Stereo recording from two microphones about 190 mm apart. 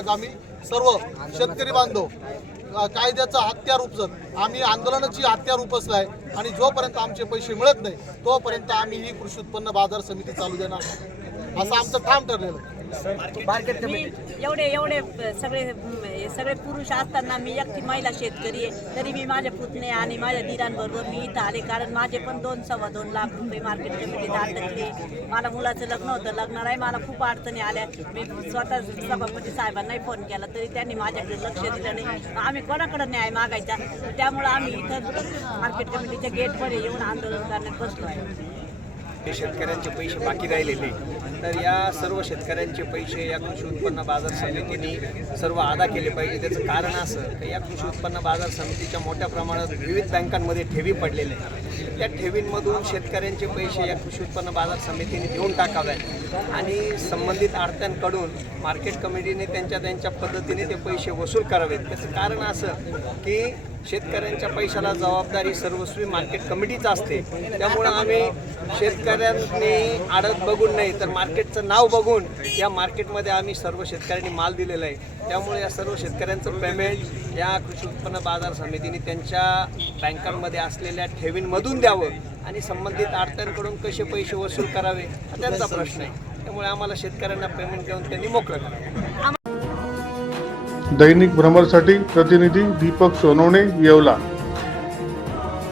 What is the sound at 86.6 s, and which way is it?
Speech, centre (ahead or behind).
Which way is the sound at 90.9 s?
Centre (ahead or behind).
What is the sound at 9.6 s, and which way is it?
A man's voice, 25° right (ahead or behind).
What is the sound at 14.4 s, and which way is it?
Speech, 5° right (ahead or behind).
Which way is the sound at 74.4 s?
Centre (ahead or behind).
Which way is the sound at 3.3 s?
5° right (ahead or behind).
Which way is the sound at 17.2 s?
5° right (ahead or behind).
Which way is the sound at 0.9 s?
5° right (ahead or behind).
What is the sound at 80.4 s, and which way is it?
Speech, 5° right (ahead or behind).